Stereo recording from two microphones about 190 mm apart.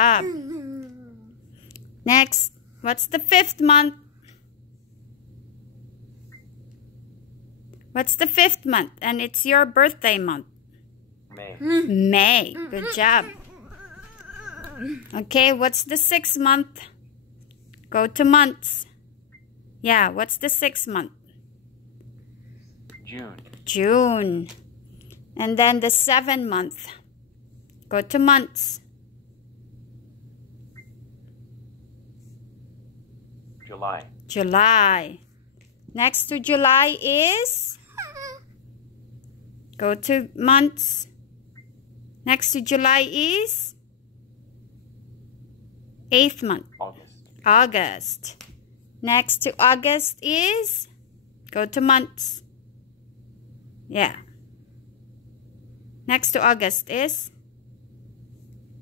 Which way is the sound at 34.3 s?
40° left (ahead or behind).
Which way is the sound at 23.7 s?
40° left (ahead or behind).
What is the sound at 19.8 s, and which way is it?
Speech, 45° left (ahead or behind).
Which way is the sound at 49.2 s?
10° left (ahead or behind).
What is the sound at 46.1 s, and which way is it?
A woman's voice, 40° left (ahead or behind).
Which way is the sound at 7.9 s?
45° left (ahead or behind).